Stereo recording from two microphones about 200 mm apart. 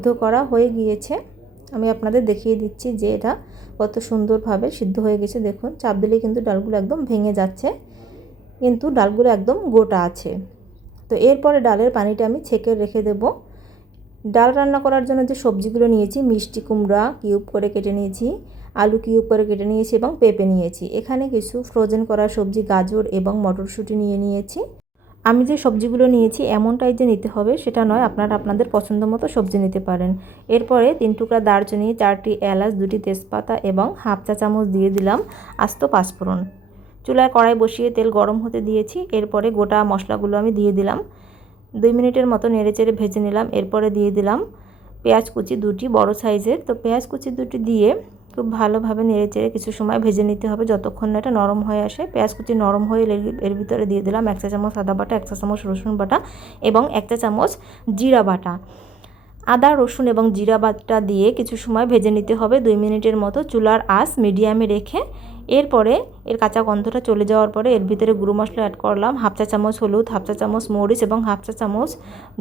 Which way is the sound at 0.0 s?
15° right (ahead or behind).